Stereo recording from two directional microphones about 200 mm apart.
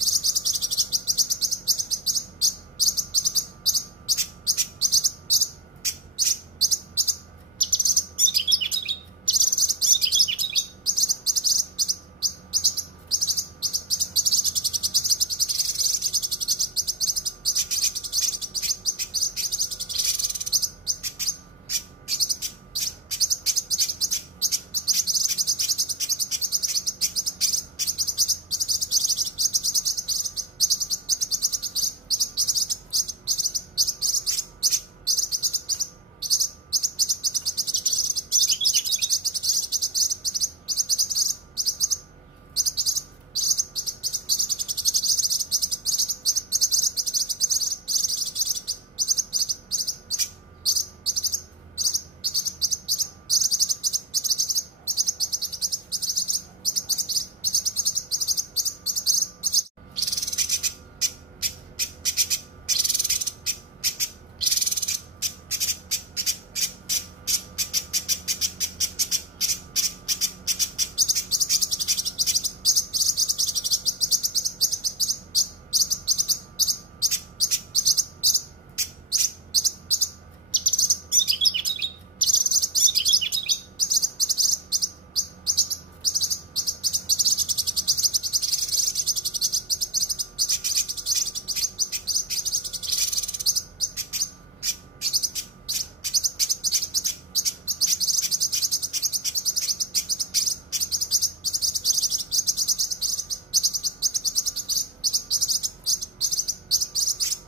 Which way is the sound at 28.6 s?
20° right (ahead or behind).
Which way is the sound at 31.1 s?
15° right (ahead or behind).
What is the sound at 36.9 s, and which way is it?
Chirp, 20° right (ahead or behind).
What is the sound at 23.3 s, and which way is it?
Chirp, 20° right (ahead or behind).